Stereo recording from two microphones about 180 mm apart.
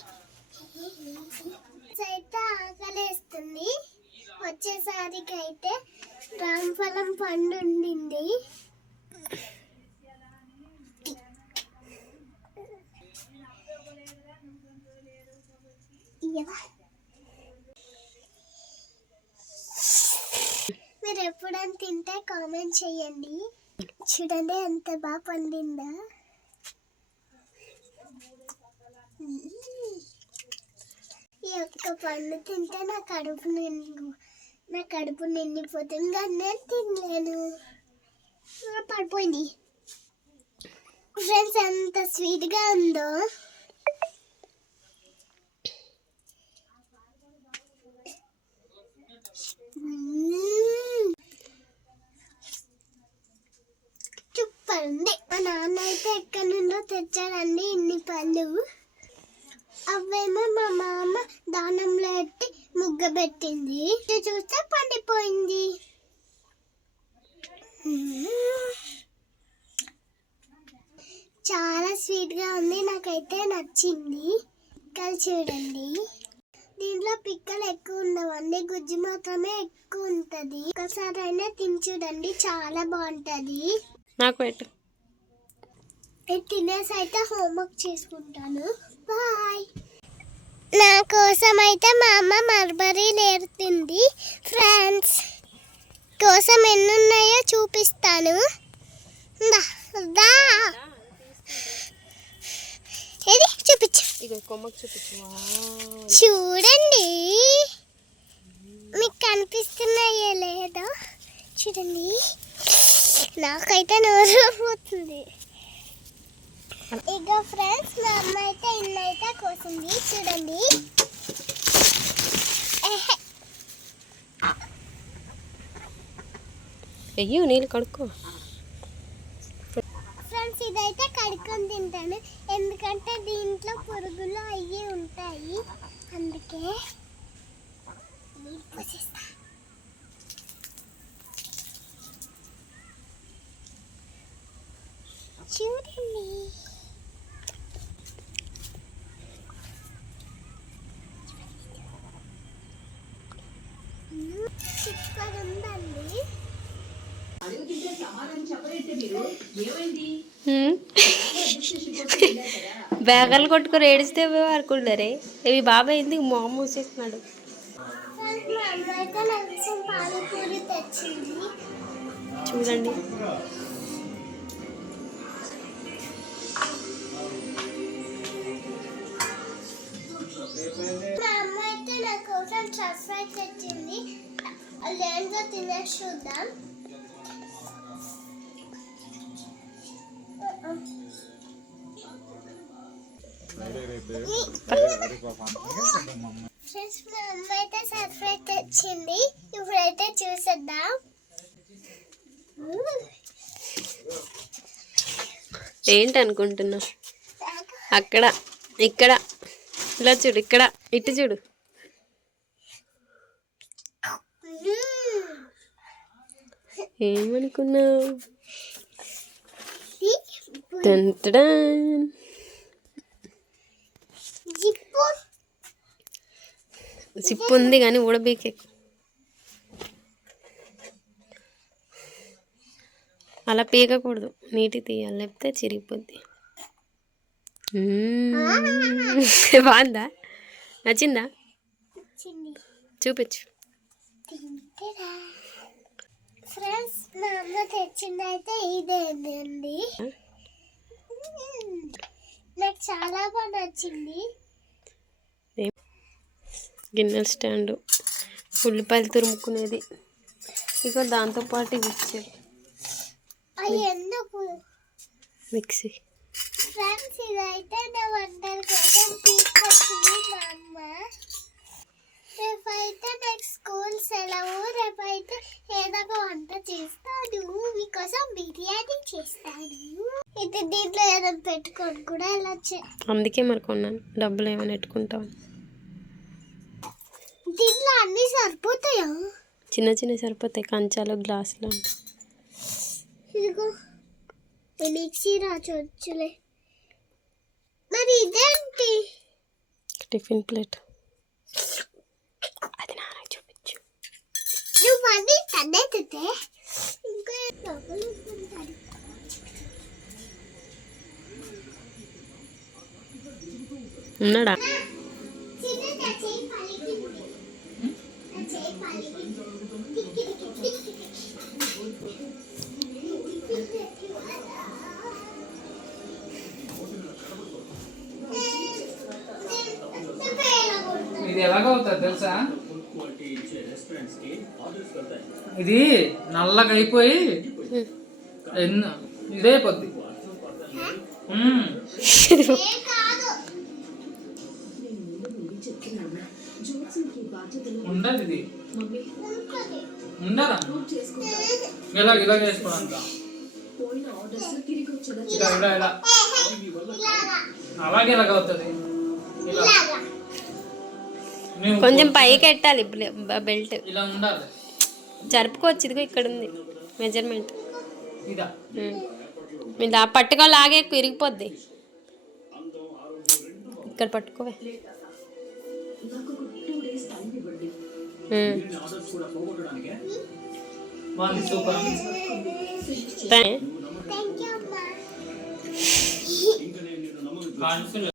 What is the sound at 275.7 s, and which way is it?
Speech, 10° left (ahead or behind).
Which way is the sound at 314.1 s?
5° left (ahead or behind).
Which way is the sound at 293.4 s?
15° left (ahead or behind).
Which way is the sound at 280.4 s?
45° left (ahead or behind).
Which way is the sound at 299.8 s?
10° left (ahead or behind).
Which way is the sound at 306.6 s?
15° right (ahead or behind).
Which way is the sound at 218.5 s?
Centre (ahead or behind).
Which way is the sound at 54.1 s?
10° left (ahead or behind).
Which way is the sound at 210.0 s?
10° right (ahead or behind).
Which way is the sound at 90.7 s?
Centre (ahead or behind).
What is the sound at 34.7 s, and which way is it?
A child's voice, 15° left (ahead or behind).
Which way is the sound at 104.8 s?
15° left (ahead or behind).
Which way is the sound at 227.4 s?
10° left (ahead or behind).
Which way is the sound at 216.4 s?
5° right (ahead or behind).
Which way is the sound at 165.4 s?
5° left (ahead or behind).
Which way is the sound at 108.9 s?
Centre (ahead or behind).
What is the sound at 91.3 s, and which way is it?
A child's voice, centre (ahead or behind).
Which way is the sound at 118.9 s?
5° left (ahead or behind).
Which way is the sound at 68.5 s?
10° left (ahead or behind).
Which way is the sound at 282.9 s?
10° left (ahead or behind).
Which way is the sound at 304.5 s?
25° left (ahead or behind).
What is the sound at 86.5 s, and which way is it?
A child's voice, 10° left (ahead or behind).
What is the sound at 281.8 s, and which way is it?
A child's voice, 20° left (ahead or behind).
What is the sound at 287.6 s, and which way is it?
A child's voice, 20° left (ahead or behind).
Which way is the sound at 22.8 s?
10° left (ahead or behind).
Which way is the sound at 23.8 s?
Centre (ahead or behind).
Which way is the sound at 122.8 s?
5° left (ahead or behind).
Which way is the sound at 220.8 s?
10° right (ahead or behind).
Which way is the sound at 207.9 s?
5° right (ahead or behind).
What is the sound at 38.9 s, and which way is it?
A child's voice, 10° left (ahead or behind).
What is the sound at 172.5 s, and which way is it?
A woman's voice, 5° left (ahead or behind).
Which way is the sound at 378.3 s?
10° left (ahead or behind).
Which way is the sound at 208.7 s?
5° right (ahead or behind).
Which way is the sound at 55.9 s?
5° left (ahead or behind).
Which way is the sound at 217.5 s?
20° right (ahead or behind).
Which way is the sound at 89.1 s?
15° left (ahead or behind).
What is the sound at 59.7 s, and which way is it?
A child's voice, 10° left (ahead or behind).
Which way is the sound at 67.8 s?
10° left (ahead or behind).